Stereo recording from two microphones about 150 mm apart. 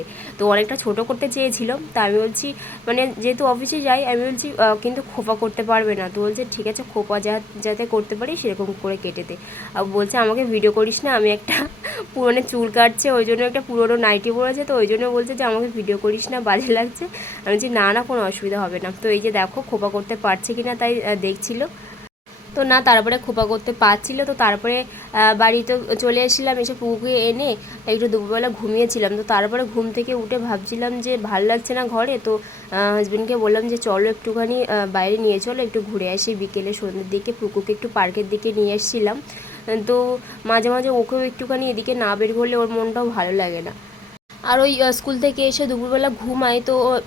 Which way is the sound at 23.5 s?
25° left (ahead or behind).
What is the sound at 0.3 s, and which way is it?
A woman's voice, 10° left (ahead or behind).